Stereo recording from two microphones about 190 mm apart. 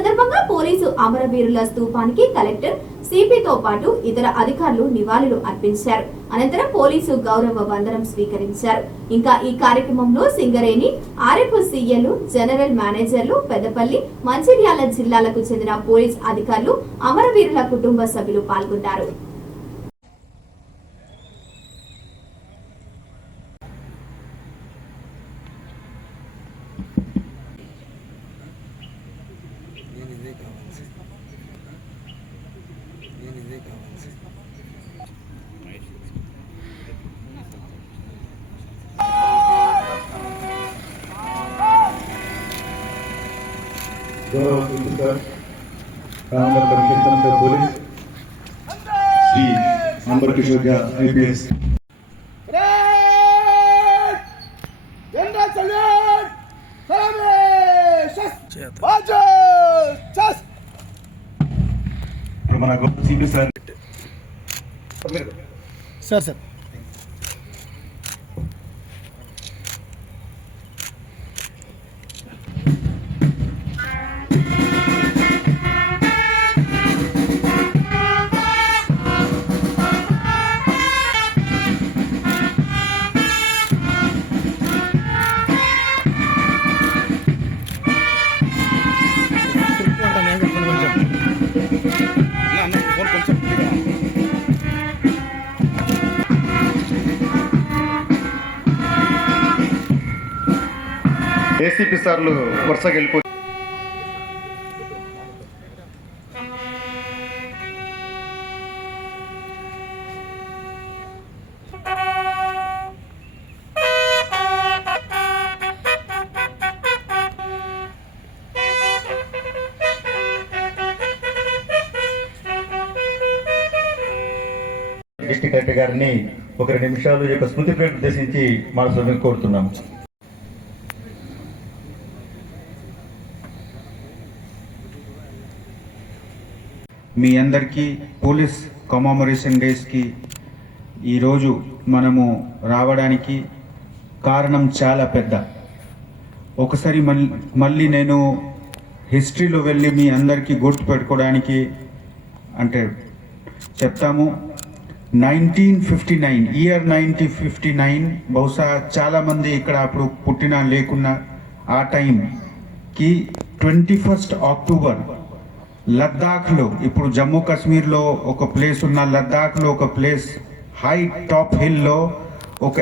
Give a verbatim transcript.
సందర్భంగా పోలీసు అమరవీరుల స్తూపానికి కలెక్టర్ సిపితో పాటు ఇతర అధికారులు నివాళులు అర్పించారు. అనంతరం పోలీసు గౌరవ వందనం స్వీకరించారు. ఇంకా ఈ కార్యక్రమంలో సింగరేణి ఆర్ఎఫ్ సిఎలు, జనరల్ మేనేజర్లు, పెద్దపల్లి, మంచిర్యాల జిల్లాలకు చెందిన పోలీస్ అధికారులు, అమరవీరుల కుటుంబ సభ్యులు పాల్గొన్నారు. గౌరవ speaker Ramnagar commissioner police Shri amber Kishore IPS మన CP sir sir sir ACP సార్లు వరుసగా వెళ్ళిపోయి డిస్ట్రిక్ట్ కలెక్టర్ గారిని ఒక రెండు నిమిషాలు యొక్క స్మృతి ప్రేమ ఉద్దేశించి మాట్లాడాలని కోరుతున్నాము. మీ అందరికీ పోలీస్ కమమరేషన్ డేస్కి ఈరోజు మనము రావడానికి కారణం చాలా పెద్ద. ఒకసారి మళ్ళీ మళ్ళీ నేను హిస్టరీలో వెళ్ళి మీ అందరికీ గుర్తు పెట్టుకోవడానికి అంటే చెప్తాము. Nineteen fifty nine year nineteen fifty nine బహుశా చాలామంది ఇక్కడ అప్పుడు పుట్టినా లేకున్నా ఆ టైంకి ట్వంటీ ఫస్ట్ అక్టోబర్ లద్దాఖ్లో, ఇప్పుడు జమ్మూ కాశ్మీర్లో ఒక ప్లేస్ ఉన్న లద్దాఖ్లో ఒక ప్లేస్ హై టాప్ హిల్లో ఒక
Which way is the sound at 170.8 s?
35° left (ahead or behind).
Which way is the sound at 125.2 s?
30° right (ahead or behind).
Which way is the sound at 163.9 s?
35° left (ahead or behind).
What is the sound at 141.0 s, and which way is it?
A man's voice, 40° left (ahead or behind).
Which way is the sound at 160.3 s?
35° left (ahead or behind).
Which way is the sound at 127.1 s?
30° right (ahead or behind).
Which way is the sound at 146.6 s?
35° left (ahead or behind).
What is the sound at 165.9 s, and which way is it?
A man's voice, 35° left (ahead or behind).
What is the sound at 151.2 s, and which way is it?
A man's voice, 35° left (ahead or behind).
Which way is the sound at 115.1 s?
90° left.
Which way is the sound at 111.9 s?
5° left (ahead or behind).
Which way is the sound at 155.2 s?
35° left (ahead or behind).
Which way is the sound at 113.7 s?
5° left (ahead or behind).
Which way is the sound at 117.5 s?
30° right (ahead or behind).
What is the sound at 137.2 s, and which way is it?
A man's voice, 35° left (ahead or behind).